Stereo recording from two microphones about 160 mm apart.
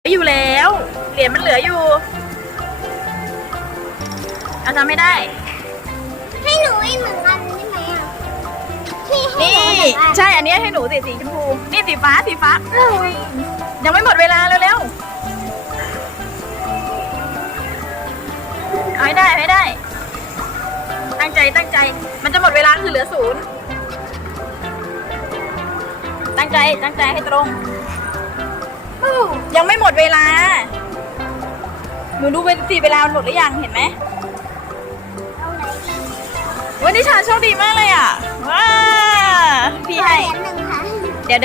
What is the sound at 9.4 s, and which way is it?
A woman's voice, 5° right (ahead or behind).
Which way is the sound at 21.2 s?
Centre (ahead or behind).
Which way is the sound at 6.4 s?
40° left (ahead or behind).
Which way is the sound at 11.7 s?
5° right (ahead or behind).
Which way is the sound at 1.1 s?
Centre (ahead or behind).